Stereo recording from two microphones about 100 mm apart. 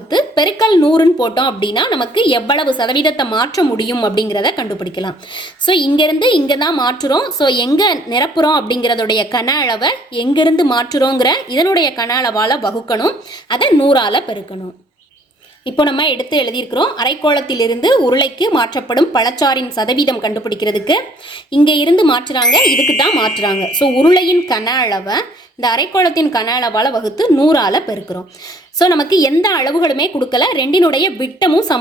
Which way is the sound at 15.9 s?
55° left (ahead or behind).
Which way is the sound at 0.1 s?
50° left (ahead or behind).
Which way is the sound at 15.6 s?
50° left (ahead or behind).